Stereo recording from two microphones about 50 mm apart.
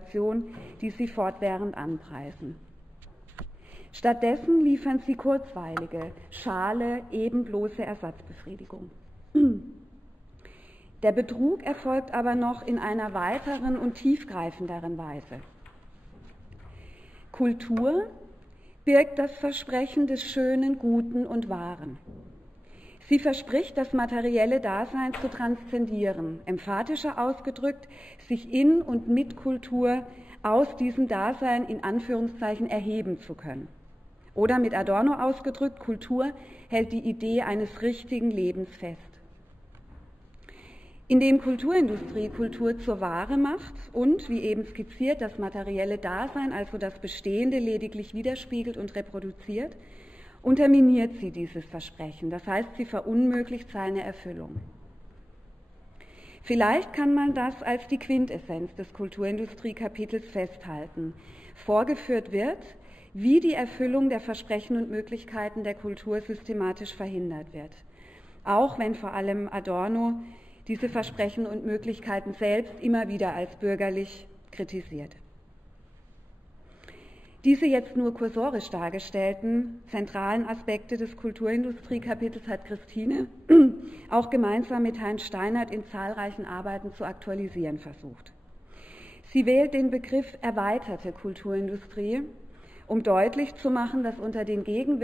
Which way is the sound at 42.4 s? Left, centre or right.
Right.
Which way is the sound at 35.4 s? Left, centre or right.
Right.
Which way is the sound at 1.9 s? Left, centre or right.
Right.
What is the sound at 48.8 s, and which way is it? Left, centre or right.
A woman's voice, right.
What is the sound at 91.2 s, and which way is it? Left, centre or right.
A woman's voice, right.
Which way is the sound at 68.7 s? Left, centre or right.
Right.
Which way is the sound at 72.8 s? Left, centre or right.
Right.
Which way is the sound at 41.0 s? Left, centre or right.
Right.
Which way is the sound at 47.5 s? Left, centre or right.
Right.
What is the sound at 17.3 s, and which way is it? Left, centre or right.
A woman's voice, right.